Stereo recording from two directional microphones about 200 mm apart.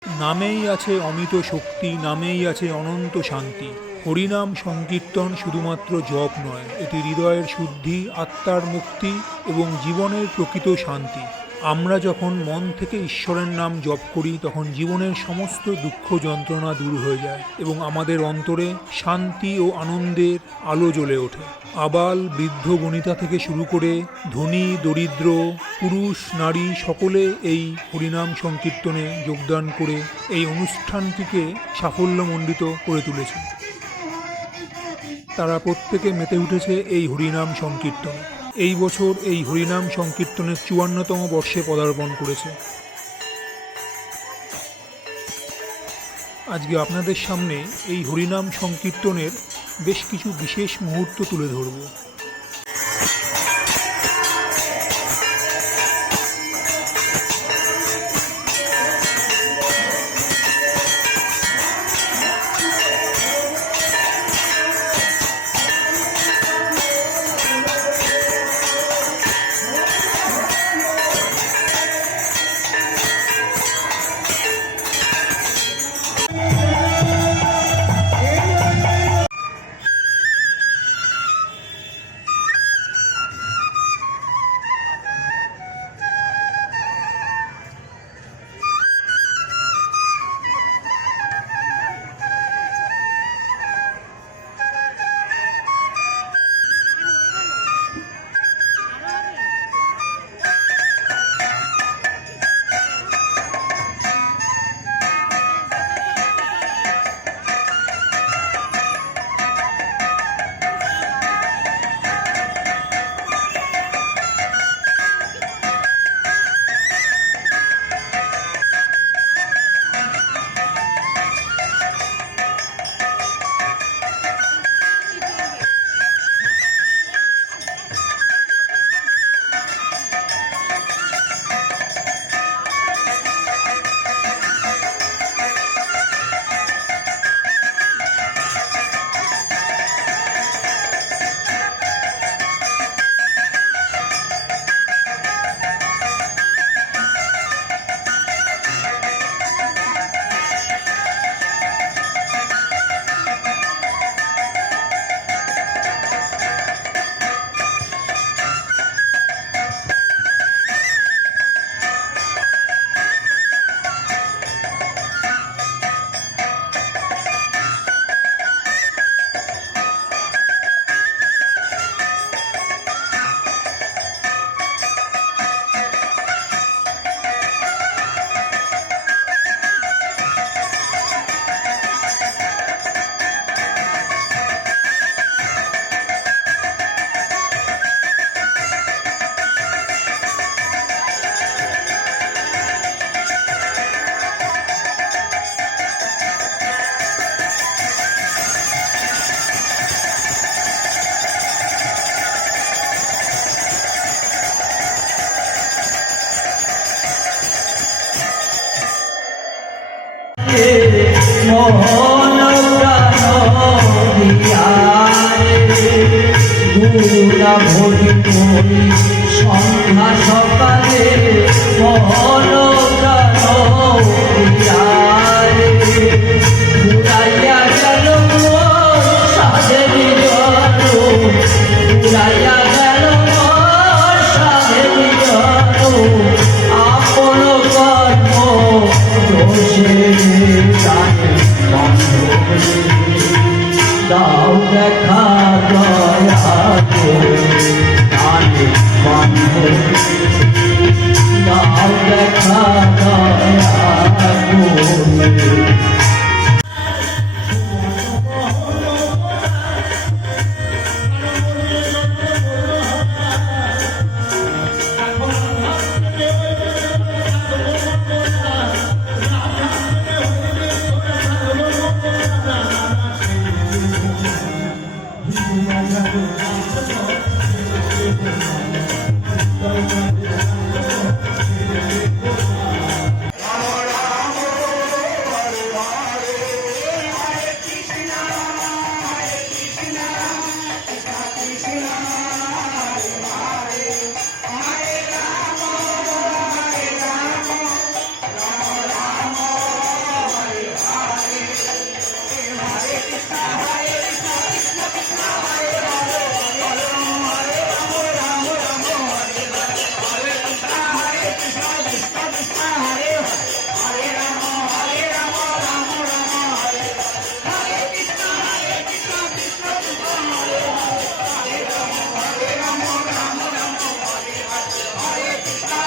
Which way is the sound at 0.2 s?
Centre (ahead or behind).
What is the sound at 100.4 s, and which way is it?
Music, 55° left (ahead or behind).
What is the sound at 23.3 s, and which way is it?
Speech, centre (ahead or behind).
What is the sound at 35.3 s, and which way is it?
Speech, centre (ahead or behind).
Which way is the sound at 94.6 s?
55° left (ahead or behind).